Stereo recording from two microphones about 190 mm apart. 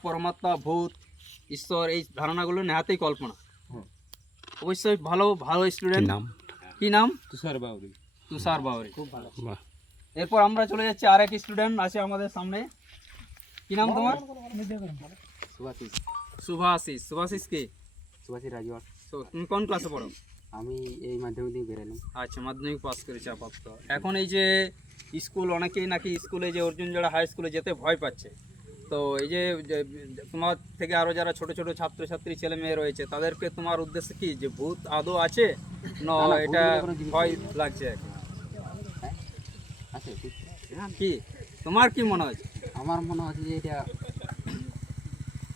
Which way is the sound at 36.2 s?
Centre (ahead or behind).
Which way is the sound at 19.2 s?
10° right (ahead or behind).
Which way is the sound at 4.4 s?
15° left (ahead or behind).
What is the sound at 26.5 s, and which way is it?
Speech, 5° right (ahead or behind).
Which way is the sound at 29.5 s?
5° right (ahead or behind).